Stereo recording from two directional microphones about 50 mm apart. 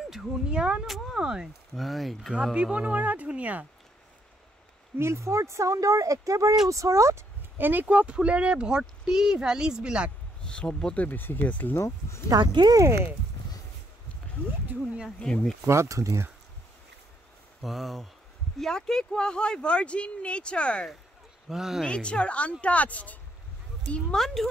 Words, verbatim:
ধুনিয়া নহয় মাই গড ভাবিব নোৱাৰা ধুনিয়া মিলফৰ্ড সাউন্ডৰ একেবাৰে ওচৰত এনেকুৱা ফুলেৰে ভৰ্তি ভ্যালিজ বিলাক সবতে বেছিকে আছিল ন তাকে কি ধুনিয়া হে এনেকুৱা ধুনিয়া ওয়াও ইয়াকে কোৱা হয় ভাৰ্জিন নেচাৰ নেচাৰ আনটাচড ইমান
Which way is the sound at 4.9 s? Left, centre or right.
Right.